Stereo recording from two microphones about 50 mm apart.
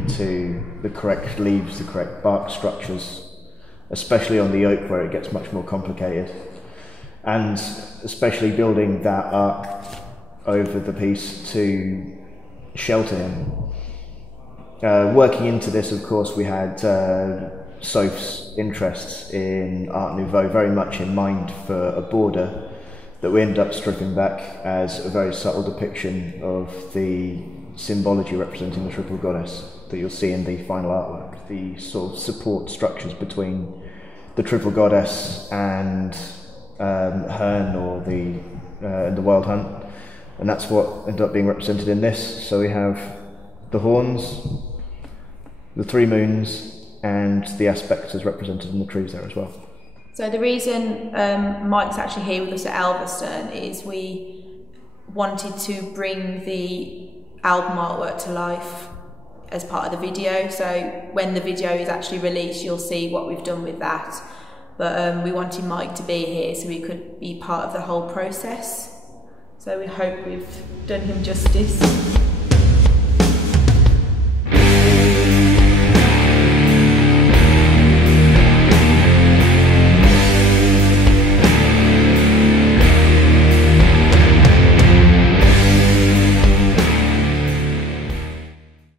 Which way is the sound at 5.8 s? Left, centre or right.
Centre.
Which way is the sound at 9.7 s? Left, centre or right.
Centre.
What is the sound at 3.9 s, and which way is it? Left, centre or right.
A man's voice, centre.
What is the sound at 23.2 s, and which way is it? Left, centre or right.
A man's voice, left.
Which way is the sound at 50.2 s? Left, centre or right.
Centre.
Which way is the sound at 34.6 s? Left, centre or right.
Left.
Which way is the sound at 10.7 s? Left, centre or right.
Left.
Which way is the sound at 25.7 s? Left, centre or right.
Centre.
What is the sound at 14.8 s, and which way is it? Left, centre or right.
A man's voice, left.